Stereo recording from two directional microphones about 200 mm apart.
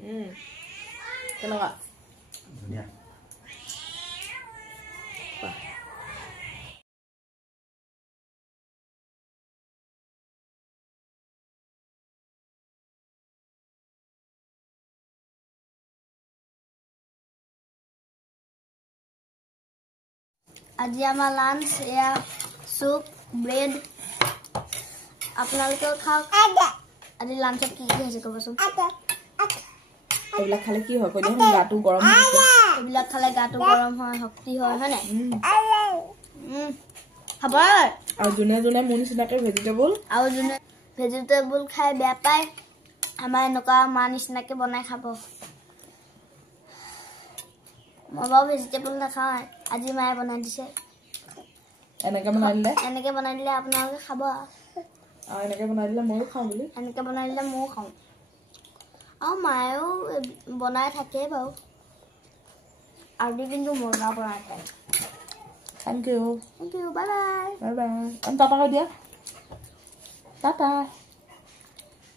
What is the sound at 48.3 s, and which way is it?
A child's voice, 20° left (ahead or behind).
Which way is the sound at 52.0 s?
20° right (ahead or behind).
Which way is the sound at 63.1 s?
15° left (ahead or behind).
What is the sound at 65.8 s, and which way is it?
Speech, 15° right (ahead or behind).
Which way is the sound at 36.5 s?
10° left (ahead or behind).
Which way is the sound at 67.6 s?
15° right (ahead or behind).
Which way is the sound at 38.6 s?
35° right (ahead or behind).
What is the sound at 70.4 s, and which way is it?
Speech, 15° right (ahead or behind).